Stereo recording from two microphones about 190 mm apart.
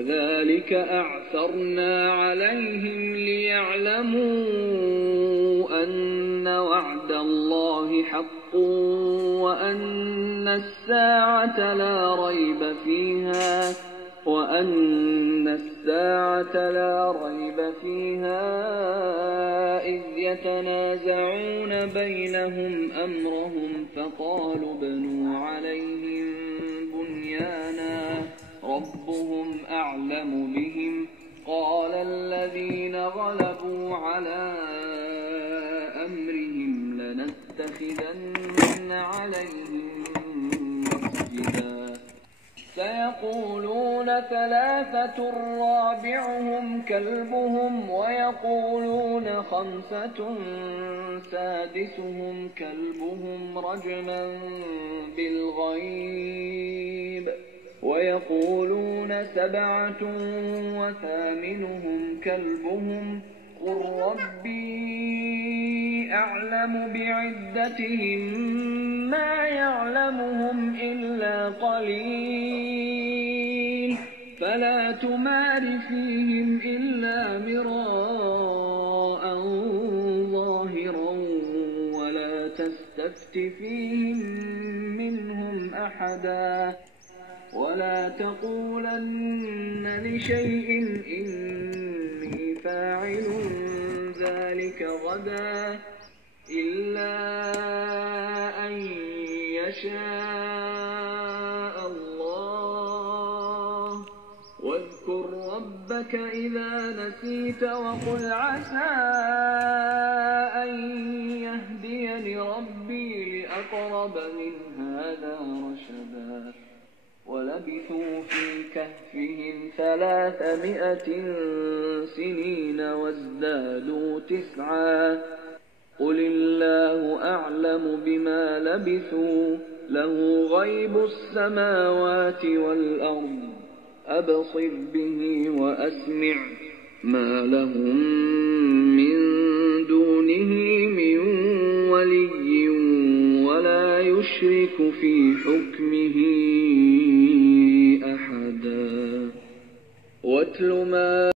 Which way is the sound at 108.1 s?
15° right (ahead or behind).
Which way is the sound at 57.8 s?
65° right (ahead or behind).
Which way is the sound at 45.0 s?
35° right (ahead or behind).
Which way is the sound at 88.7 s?
50° right (ahead or behind).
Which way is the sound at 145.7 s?
60° right (ahead or behind).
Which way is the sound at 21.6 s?
60° right (ahead or behind).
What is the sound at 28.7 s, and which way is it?
A man's voice, 35° right (ahead or behind).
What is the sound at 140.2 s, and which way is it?
Carnatic music, 70° right (ahead or behind).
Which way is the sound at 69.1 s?
80° right.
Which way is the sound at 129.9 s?
75° right (ahead or behind).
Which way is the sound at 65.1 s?
55° right (ahead or behind).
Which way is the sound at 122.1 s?
65° right (ahead or behind).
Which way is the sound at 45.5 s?
60° right (ahead or behind).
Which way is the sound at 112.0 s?
20° right (ahead or behind).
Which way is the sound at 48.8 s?
55° right (ahead or behind).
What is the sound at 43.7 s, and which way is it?
Mantra, 30° right (ahead or behind).